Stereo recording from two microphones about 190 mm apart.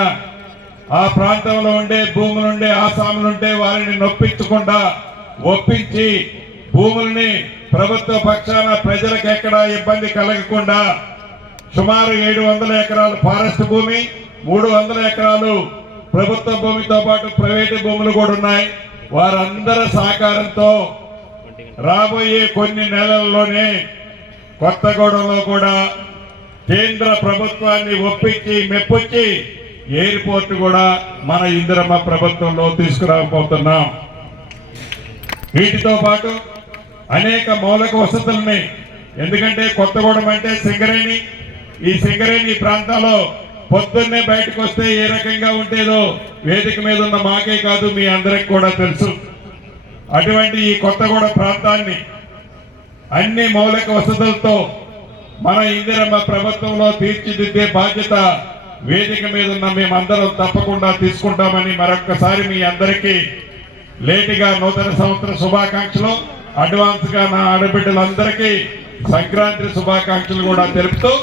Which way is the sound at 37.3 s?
55° right (ahead or behind).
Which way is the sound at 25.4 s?
60° right (ahead or behind).